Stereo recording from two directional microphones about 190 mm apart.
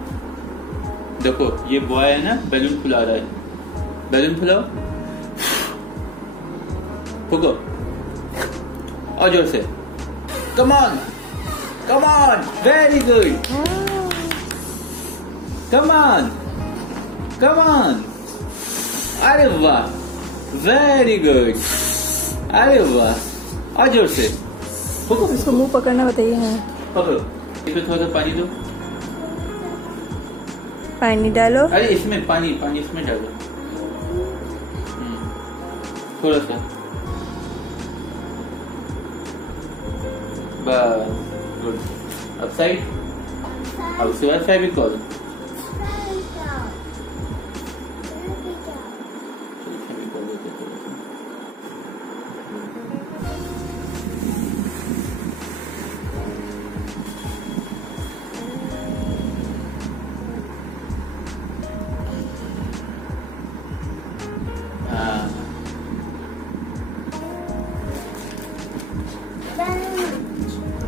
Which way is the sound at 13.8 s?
50° left (ahead or behind).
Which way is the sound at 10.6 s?
60° left (ahead or behind).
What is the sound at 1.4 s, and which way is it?
Speech, 45° left (ahead or behind).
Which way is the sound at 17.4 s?
60° left (ahead or behind).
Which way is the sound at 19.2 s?
60° left (ahead or behind).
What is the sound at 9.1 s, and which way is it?
Speech, 55° left (ahead or behind).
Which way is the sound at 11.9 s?
55° left (ahead or behind).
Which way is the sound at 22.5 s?
60° left (ahead or behind).